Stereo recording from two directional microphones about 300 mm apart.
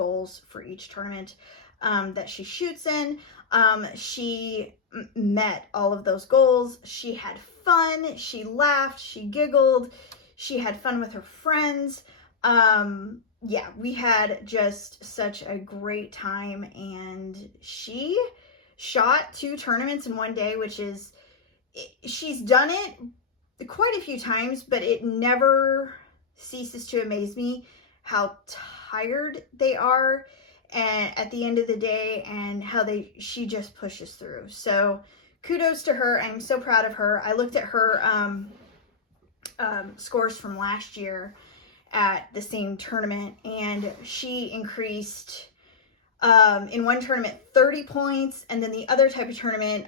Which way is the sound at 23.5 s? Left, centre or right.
Centre.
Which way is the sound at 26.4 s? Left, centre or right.
Centre.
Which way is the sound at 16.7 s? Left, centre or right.
Centre.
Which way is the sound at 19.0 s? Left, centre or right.
Centre.